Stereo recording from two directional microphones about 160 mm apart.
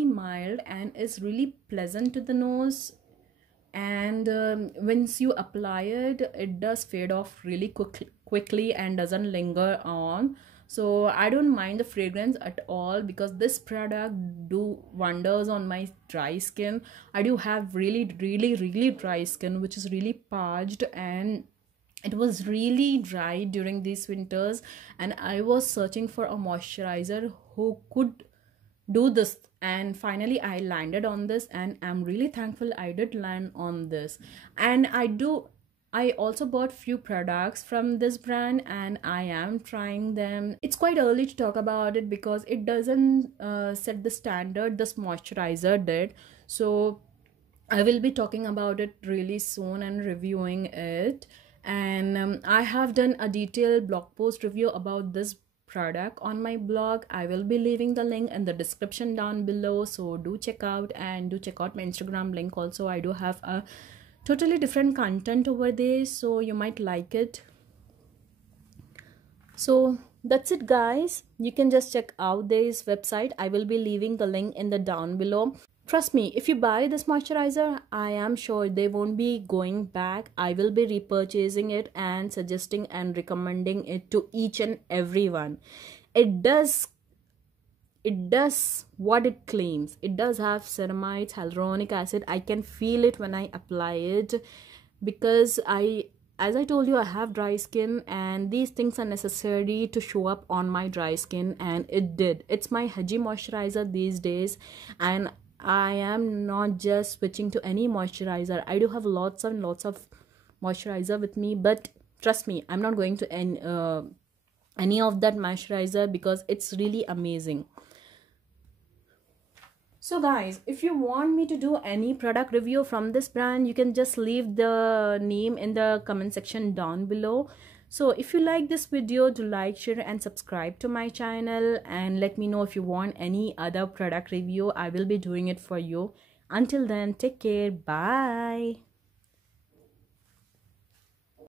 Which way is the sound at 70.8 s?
15° right (ahead or behind).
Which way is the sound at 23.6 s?
55° right (ahead or behind).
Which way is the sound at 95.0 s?
25° right (ahead or behind).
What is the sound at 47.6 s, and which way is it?
Speech, 60° right (ahead or behind).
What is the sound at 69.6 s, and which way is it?
Speech, 20° right (ahead or behind).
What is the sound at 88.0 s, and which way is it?
A woman's voice, 20° right (ahead or behind).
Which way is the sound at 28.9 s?
55° right (ahead or behind).